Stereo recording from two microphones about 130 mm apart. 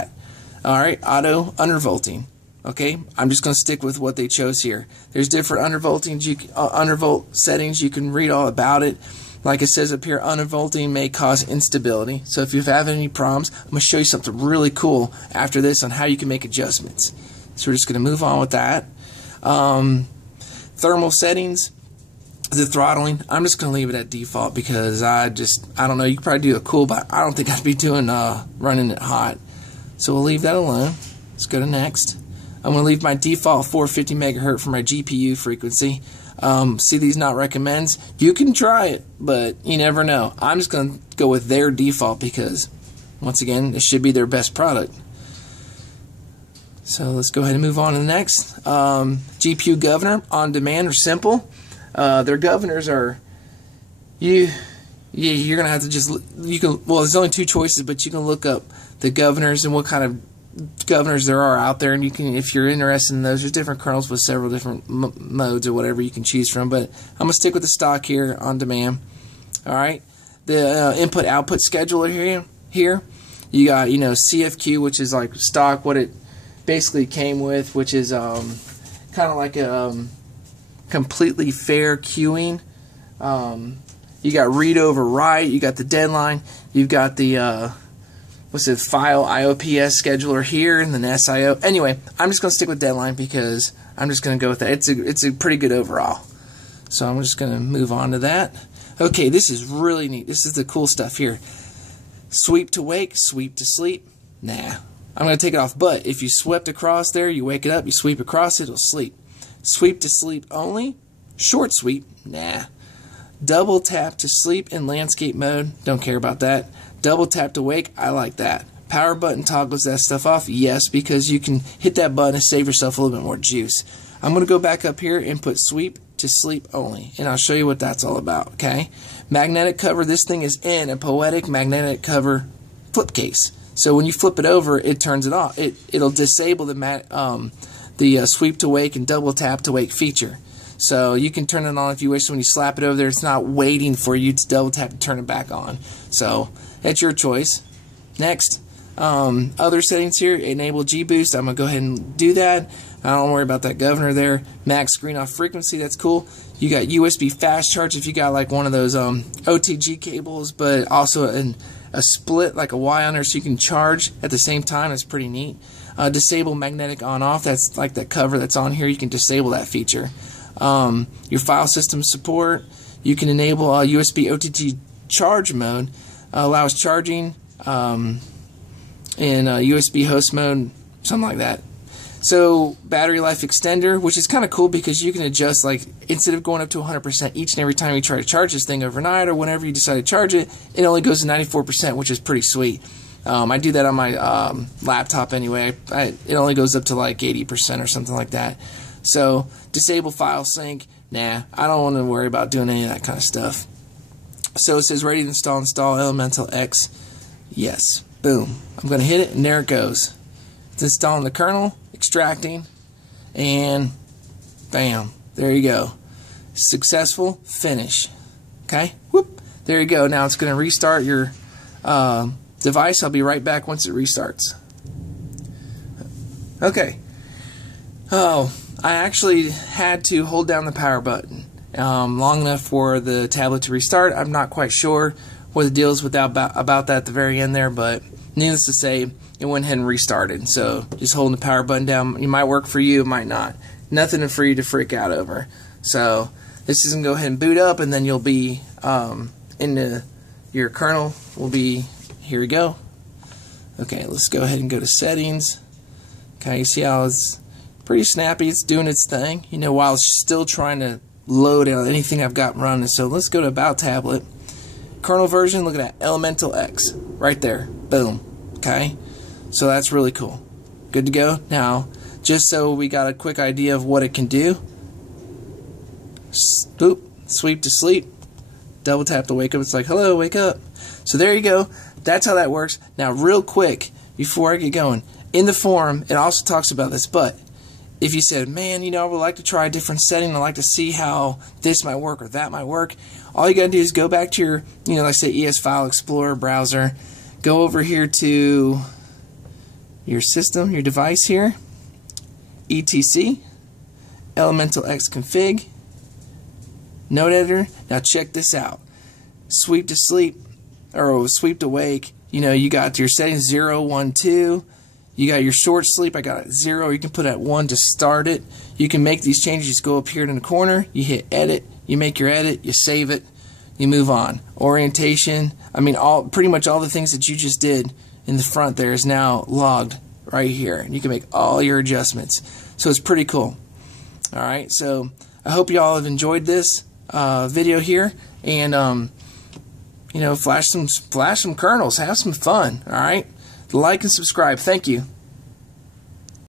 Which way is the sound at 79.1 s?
50° right (ahead or behind).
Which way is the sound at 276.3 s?
50° left (ahead or behind).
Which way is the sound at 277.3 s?
50° left (ahead or behind).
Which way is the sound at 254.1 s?
60° left (ahead or behind).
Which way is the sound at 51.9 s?
10° right (ahead or behind).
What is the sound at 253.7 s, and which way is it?
Speech, 50° left (ahead or behind).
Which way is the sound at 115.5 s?
55° left (ahead or behind).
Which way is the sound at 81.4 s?
20° left (ahead or behind).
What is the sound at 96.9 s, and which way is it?
Speech, 50° left (ahead or behind).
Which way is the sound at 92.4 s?
25° left (ahead or behind).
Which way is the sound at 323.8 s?
50° left (ahead or behind).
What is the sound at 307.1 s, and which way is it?
Speech, 55° left (ahead or behind).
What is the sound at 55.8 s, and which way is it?
Speech, 50° left (ahead or behind).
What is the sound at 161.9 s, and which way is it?
Speech, 35° left (ahead or behind).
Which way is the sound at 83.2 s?
40° right (ahead or behind).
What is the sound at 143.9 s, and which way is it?
Speech, 55° left (ahead or behind).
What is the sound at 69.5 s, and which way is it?
Speech, 45° left (ahead or behind).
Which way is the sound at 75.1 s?
20° left (ahead or behind).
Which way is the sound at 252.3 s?
45° left (ahead or behind).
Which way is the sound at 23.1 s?
45° left (ahead or behind).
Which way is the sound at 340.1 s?
45° left (ahead or behind).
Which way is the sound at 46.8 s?
55° left (ahead or behind).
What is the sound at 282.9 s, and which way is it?
Speech, 50° left (ahead or behind).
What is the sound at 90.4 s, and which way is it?
Speech, 20° left (ahead or behind).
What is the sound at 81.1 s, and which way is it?
Speech, 5° left (ahead or behind).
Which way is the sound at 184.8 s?
50° left (ahead or behind).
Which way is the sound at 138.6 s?
45° left (ahead or behind).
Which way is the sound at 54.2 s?
35° right (ahead or behind).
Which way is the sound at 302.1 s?
60° left (ahead or behind).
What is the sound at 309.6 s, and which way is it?
Speech, 80° left.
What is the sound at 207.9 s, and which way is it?
Speech, 55° left (ahead or behind).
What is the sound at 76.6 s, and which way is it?
Speech, 30° right (ahead or behind).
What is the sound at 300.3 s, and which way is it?
Speech, 70° left (ahead or behind).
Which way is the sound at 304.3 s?
55° left (ahead or behind).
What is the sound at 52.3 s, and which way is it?
Speech, 25° right (ahead or behind).